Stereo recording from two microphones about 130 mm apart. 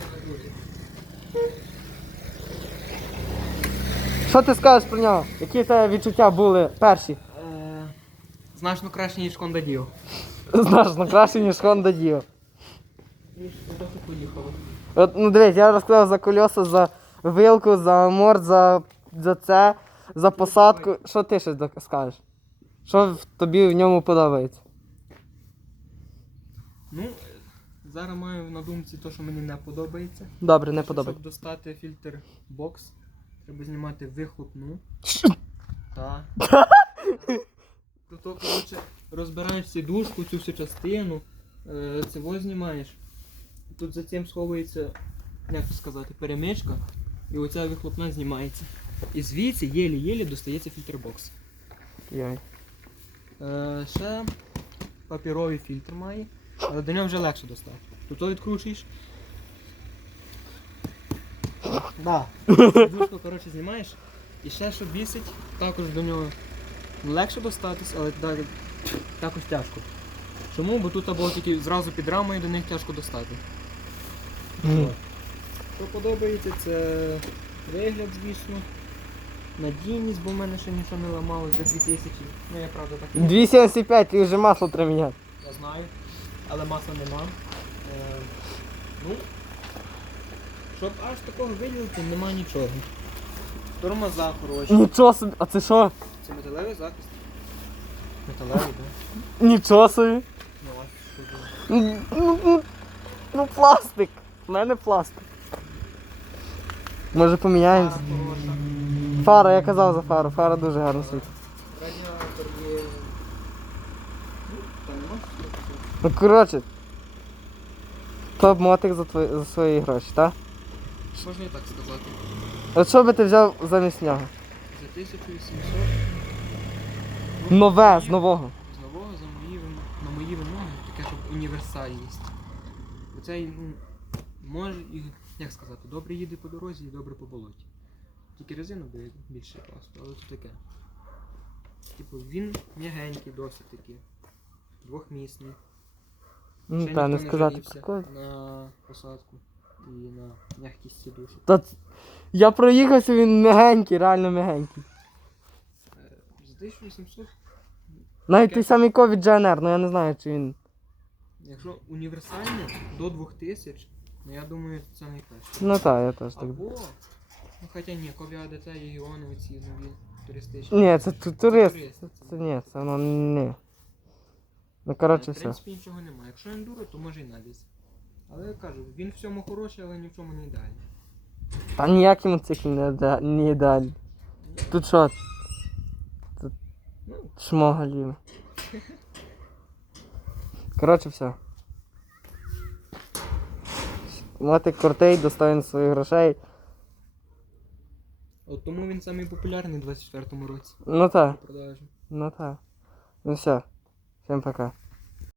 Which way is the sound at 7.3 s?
10° left (ahead or behind).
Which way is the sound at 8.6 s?
Centre (ahead or behind).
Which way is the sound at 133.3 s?
Centre (ahead or behind).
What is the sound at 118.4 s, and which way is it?
Speech, 5° right (ahead or behind).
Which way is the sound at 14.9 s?
5° right (ahead or behind).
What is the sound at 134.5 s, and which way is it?
Speech, centre (ahead or behind).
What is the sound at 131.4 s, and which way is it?
Speech, centre (ahead or behind).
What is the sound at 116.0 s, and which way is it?
Speech, 5° right (ahead or behind).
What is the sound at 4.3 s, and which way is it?
Speech, 10° right (ahead or behind).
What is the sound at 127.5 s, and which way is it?
Speech, 10° right (ahead or behind).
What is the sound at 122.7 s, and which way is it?
Speech, 5° right (ahead or behind).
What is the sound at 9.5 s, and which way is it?
Speech, 15° right (ahead or behind).